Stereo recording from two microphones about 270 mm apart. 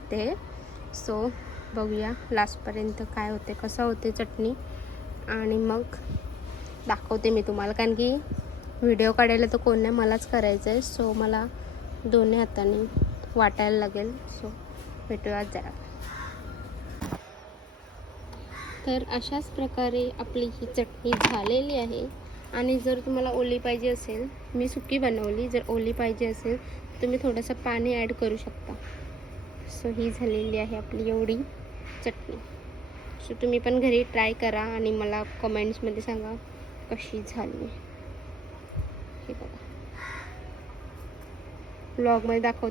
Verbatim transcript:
ते. सो बघूया लास्टपर्यंत काय होते, कसं होते चटणी, आणि मग दाखवते मी तुम्हाला. कारण की व्हिडिओ काढायला तर कोण नाही, मलाच करायचं आहे. सो मला दोन्ही हाताने वाटायला लागेल. सो भेटूया जरा. तर अशाच प्रकारे आपली ही चटणी झालेली आहे. आणि जर तुम्हाला ओली पाहिजे असेल, मी सुकी बनवली, जर ओली पाहिजे असेल तुम्ही थोडंसं पाणी ॲड करू शकता. सो ही झालेली आहे आपली एवढी चटणी. सो तुम्ही पण घरी ट्राय करा आणि मला कमेंट्समध्ये सांगा कशी झाली. हे बघा, ब्लॉगमध्ये दाखवते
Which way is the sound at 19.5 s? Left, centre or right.
Left.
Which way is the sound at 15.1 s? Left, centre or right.
Centre.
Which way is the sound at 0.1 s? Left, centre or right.
Centre.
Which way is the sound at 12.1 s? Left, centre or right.
Centre.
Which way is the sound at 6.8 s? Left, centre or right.
Centre.